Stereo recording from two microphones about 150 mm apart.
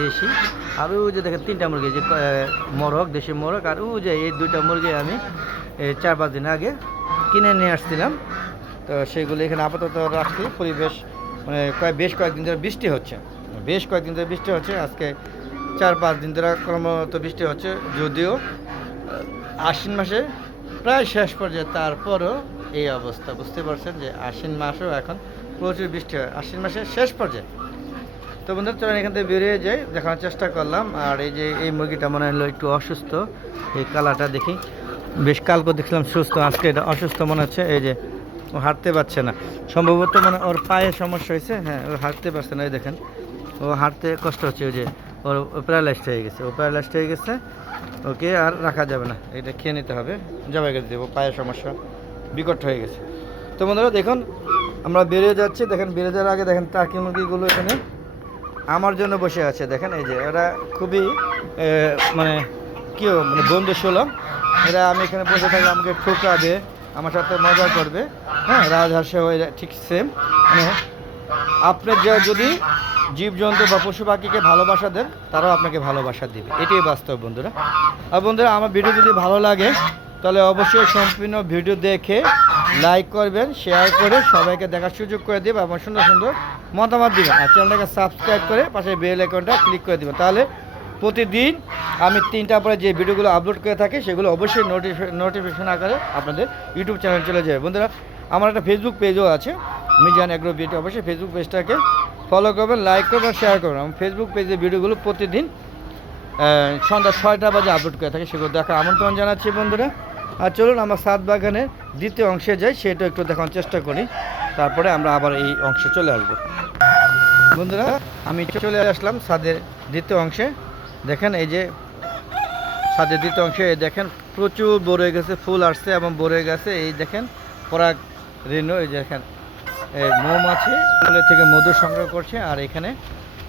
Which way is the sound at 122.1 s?
35° left (ahead or behind).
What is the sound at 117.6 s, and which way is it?
Speech, 5° left (ahead or behind).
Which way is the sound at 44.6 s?
10° left (ahead or behind).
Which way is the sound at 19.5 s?
Centre (ahead or behind).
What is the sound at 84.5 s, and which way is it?
Speech, centre (ahead or behind).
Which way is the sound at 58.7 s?
5° left (ahead or behind).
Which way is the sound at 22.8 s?
Centre (ahead or behind).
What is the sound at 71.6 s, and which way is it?
Speech, centre (ahead or behind).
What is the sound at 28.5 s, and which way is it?
Speech, 5° left (ahead or behind).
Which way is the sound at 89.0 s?
Centre (ahead or behind).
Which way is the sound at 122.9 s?
5° left (ahead or behind).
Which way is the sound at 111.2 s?
Centre (ahead or behind).